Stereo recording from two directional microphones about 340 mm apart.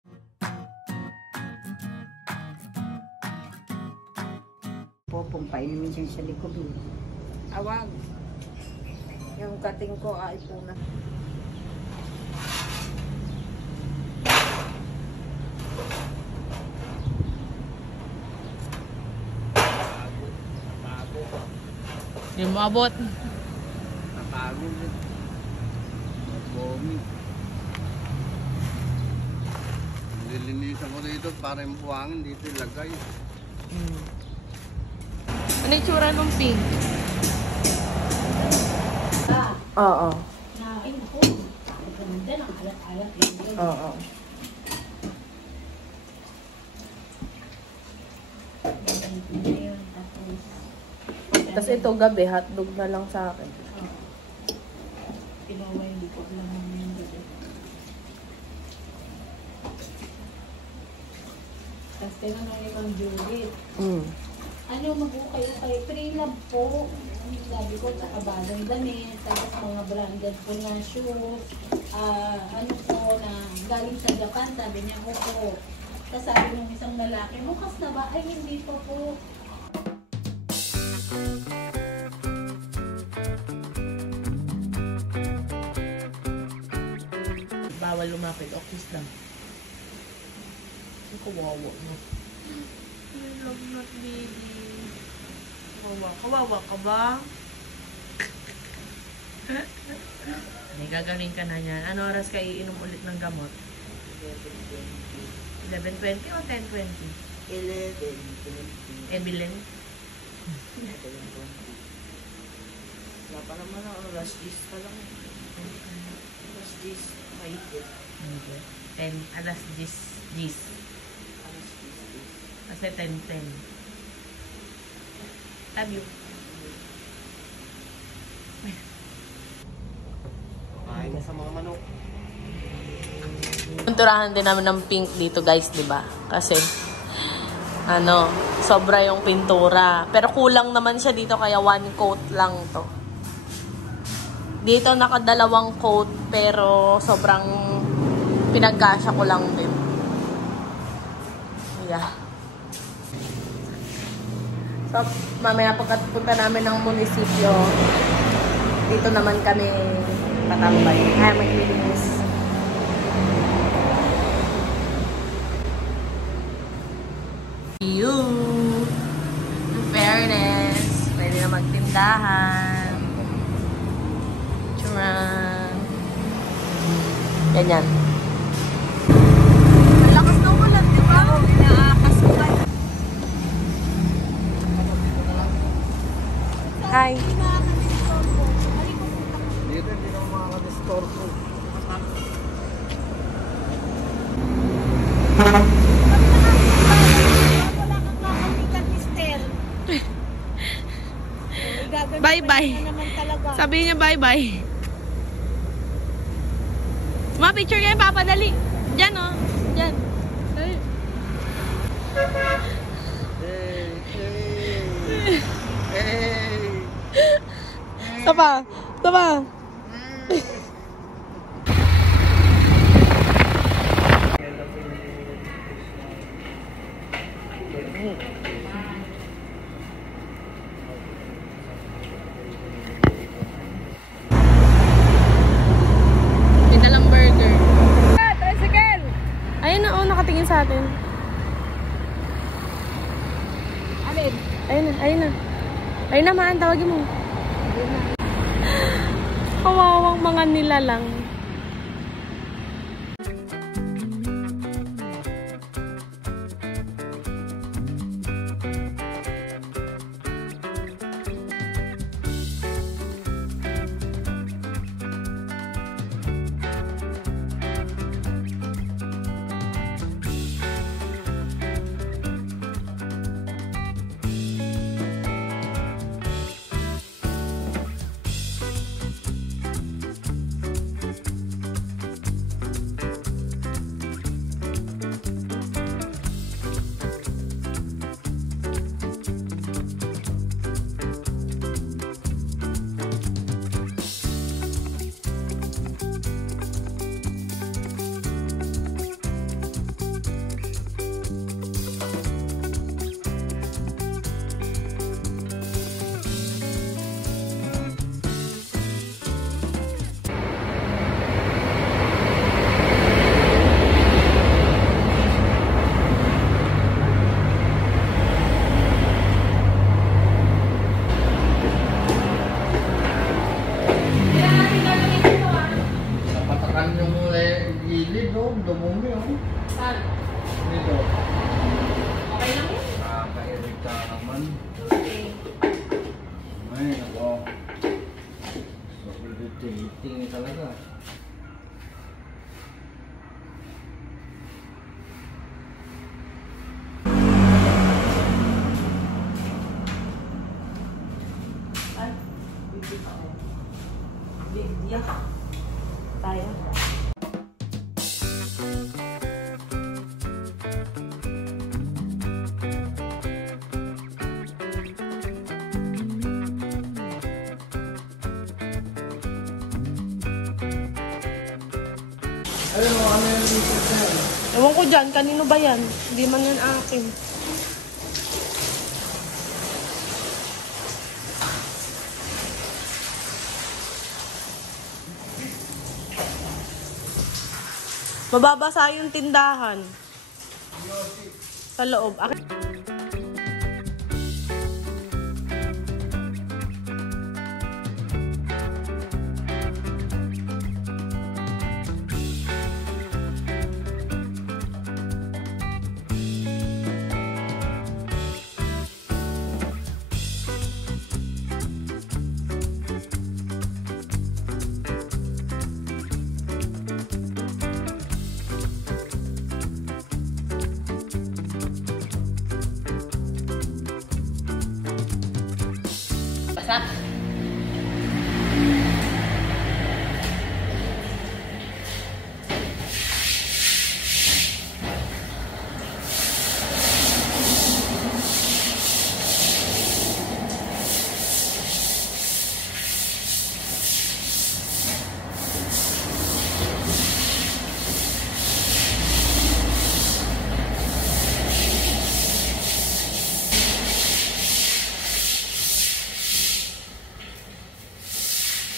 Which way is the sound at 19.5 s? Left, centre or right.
Centre.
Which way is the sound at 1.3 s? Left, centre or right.
Centre.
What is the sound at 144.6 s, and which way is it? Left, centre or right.
A woman's voice, centre.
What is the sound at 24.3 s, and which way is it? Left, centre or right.
Vehicle, centre.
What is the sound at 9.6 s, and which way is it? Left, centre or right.
Speech, centre.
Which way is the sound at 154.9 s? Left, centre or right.
Centre.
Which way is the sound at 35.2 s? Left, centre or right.
Centre.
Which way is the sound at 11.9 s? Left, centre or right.
Centre.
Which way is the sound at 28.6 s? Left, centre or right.
Centre.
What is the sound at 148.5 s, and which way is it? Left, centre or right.
A woman's voice, centre.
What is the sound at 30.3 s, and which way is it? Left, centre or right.
Speech, centre.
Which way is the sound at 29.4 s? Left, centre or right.
Centre.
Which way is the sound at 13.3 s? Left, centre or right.
Centre.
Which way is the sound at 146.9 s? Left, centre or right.
Left.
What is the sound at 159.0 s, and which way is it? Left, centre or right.
Speech, centre.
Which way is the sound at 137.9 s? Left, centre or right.
Centre.